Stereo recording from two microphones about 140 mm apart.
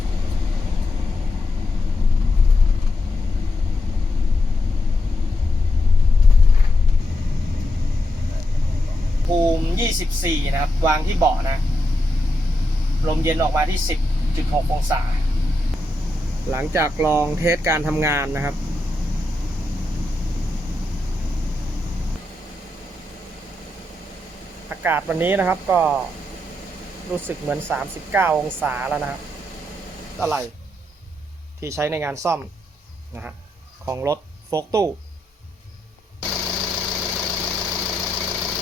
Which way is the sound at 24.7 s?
15° right (ahead or behind).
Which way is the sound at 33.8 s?
25° right (ahead or behind).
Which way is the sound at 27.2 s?
10° right (ahead or behind).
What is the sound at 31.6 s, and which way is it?
Speech, 20° right (ahead or behind).